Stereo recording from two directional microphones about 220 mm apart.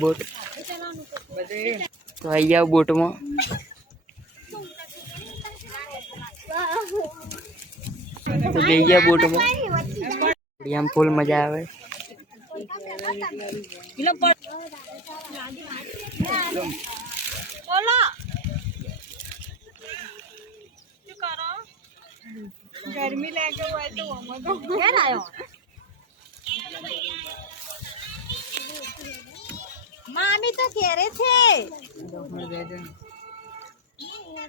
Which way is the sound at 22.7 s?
25° right (ahead or behind).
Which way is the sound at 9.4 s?
30° right (ahead or behind).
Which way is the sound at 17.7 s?
20° right (ahead or behind).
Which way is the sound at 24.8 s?
20° right (ahead or behind).